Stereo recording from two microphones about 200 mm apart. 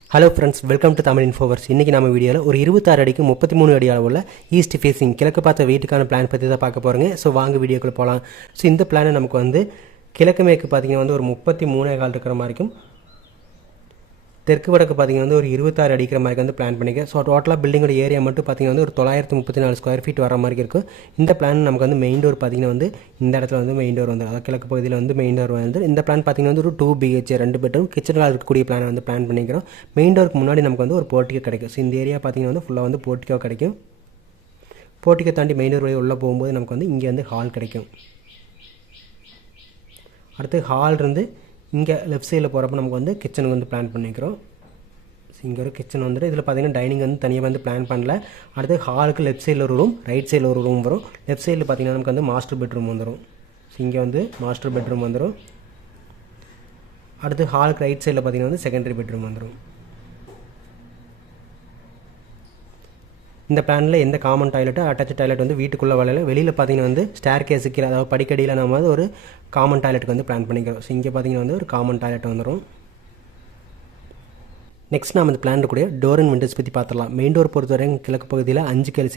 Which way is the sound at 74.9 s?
35° right (ahead or behind).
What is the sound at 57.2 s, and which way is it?
Speech, 50° right (ahead or behind).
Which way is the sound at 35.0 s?
50° right (ahead or behind).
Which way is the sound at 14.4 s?
45° right (ahead or behind).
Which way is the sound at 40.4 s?
45° right (ahead or behind).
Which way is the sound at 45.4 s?
55° right (ahead or behind).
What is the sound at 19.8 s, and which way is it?
Speech, 45° right (ahead or behind).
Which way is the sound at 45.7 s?
40° right (ahead or behind).